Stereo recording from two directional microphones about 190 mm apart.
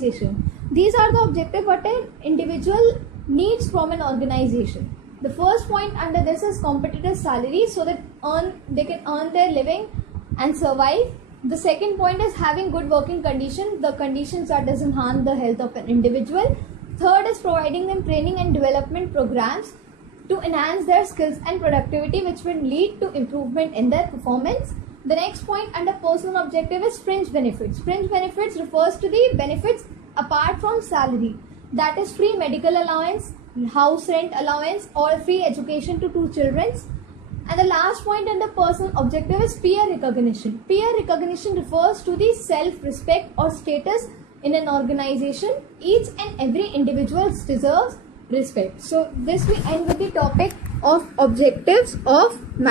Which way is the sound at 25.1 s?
35° right (ahead or behind).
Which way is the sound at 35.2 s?
35° right (ahead or behind).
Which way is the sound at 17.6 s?
35° right (ahead or behind).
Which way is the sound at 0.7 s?
40° right (ahead or behind).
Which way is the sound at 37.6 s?
35° right (ahead or behind).